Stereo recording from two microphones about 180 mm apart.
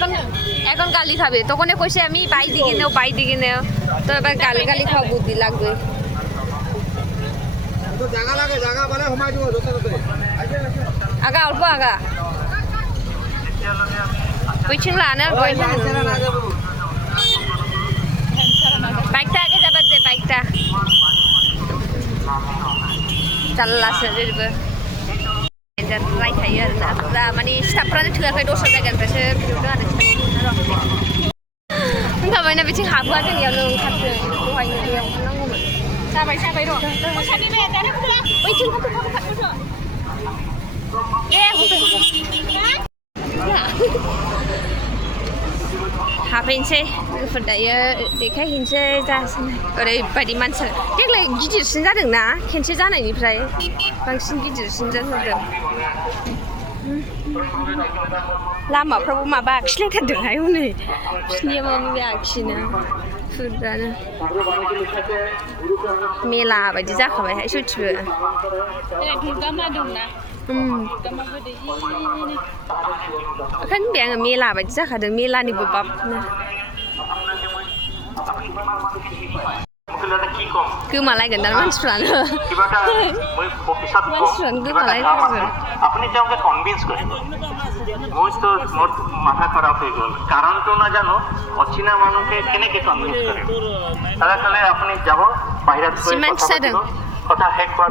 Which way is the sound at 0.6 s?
25° left (ahead or behind).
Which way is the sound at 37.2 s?
30° left (ahead or behind).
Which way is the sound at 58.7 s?
Centre (ahead or behind).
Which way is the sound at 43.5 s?
50° left (ahead or behind).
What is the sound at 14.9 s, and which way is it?
Speech, 5° left (ahead or behind).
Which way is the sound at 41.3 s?
10° left (ahead or behind).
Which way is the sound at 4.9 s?
40° right (ahead or behind).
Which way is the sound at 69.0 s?
45° left (ahead or behind).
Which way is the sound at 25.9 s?
10° left (ahead or behind).